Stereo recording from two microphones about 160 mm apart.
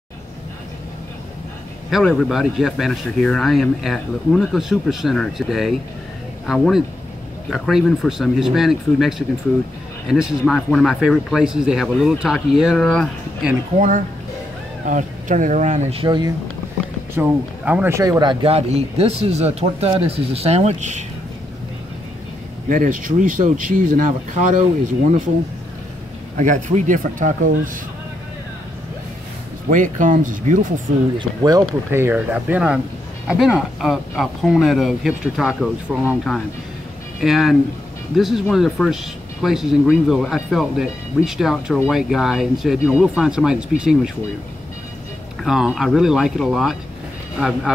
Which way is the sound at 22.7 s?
55° right (ahead or behind).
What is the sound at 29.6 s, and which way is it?
Speech, 55° right (ahead or behind).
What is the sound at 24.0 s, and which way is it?
A man's voice, 50° right (ahead or behind).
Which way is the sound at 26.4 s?
55° right (ahead or behind).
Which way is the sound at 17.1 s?
10° right (ahead or behind).